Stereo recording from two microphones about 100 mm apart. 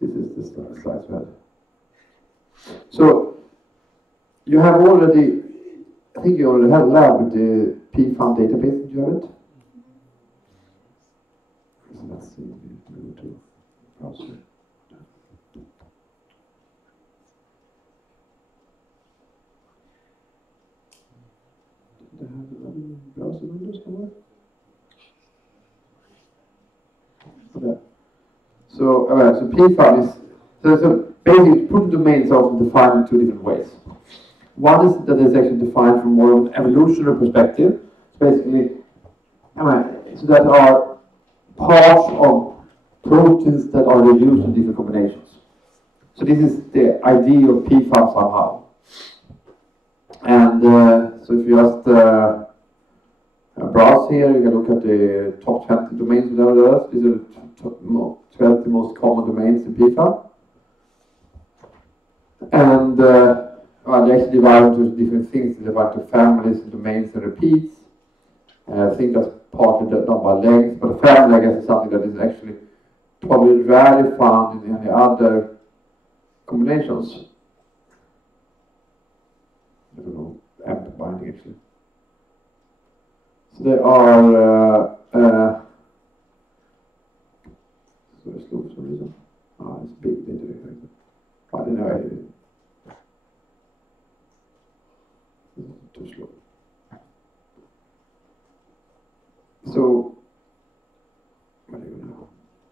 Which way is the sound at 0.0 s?
Centre (ahead or behind).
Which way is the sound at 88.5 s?
15° left (ahead or behind).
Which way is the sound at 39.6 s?
50° left (ahead or behind).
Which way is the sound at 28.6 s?
Centre (ahead or behind).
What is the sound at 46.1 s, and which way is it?
Speech, centre (ahead or behind).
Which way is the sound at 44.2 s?
20° right (ahead or behind).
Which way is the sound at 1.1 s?
10° left (ahead or behind).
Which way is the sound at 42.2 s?
60° left (ahead or behind).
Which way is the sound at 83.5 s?
Centre (ahead or behind).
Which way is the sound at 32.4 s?
Centre (ahead or behind).